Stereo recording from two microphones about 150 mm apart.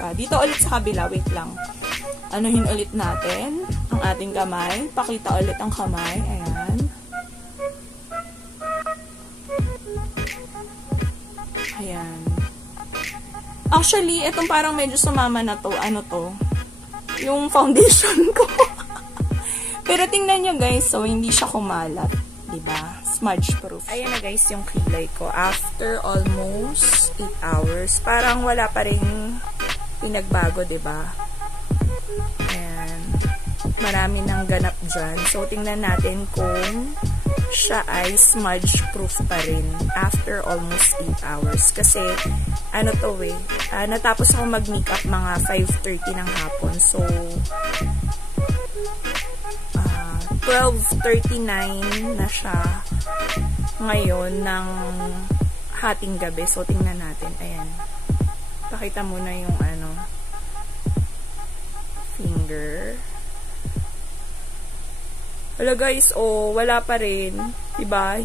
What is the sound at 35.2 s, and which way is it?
Music, centre (ahead or behind).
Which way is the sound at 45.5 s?
20° left (ahead or behind).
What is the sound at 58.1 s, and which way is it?
Music, 5° right (ahead or behind).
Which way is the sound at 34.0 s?
20° left (ahead or behind).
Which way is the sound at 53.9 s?
15° left (ahead or behind).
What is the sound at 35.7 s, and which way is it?
Speech, 15° left (ahead or behind).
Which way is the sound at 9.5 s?
Centre (ahead or behind).